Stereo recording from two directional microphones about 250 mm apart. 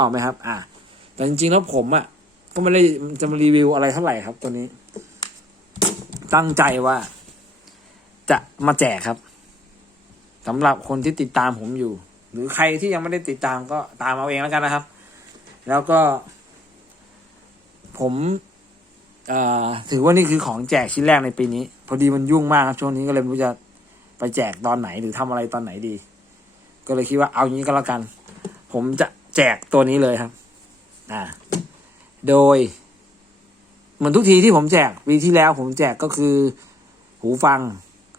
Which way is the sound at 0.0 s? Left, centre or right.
Centre.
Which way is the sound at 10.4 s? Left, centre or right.
Centre.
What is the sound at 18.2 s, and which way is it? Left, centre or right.
Speech, right.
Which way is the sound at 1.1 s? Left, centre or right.
Right.